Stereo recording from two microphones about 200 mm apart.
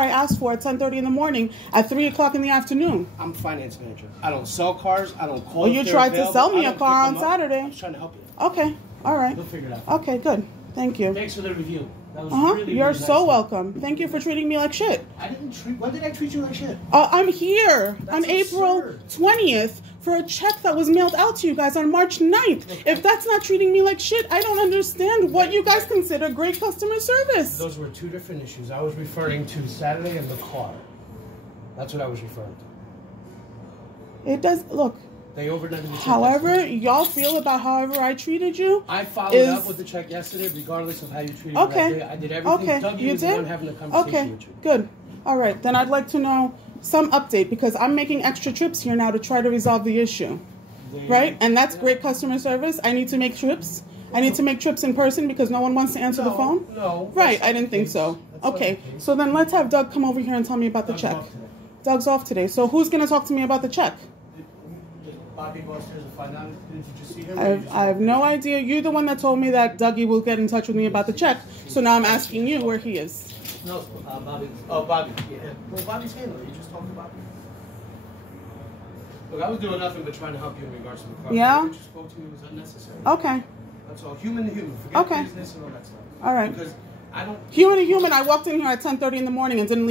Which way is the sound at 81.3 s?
25° right (ahead or behind).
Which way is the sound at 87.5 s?
25° right (ahead or behind).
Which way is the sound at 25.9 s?
15° right (ahead or behind).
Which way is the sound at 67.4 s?
25° right (ahead or behind).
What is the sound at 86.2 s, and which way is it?
Speech, 25° right (ahead or behind).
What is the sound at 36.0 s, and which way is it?
A woman's voice, 25° right (ahead or behind).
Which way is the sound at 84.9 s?
25° right (ahead or behind).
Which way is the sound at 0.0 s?
25° right (ahead or behind).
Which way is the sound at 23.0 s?
30° right (ahead or behind).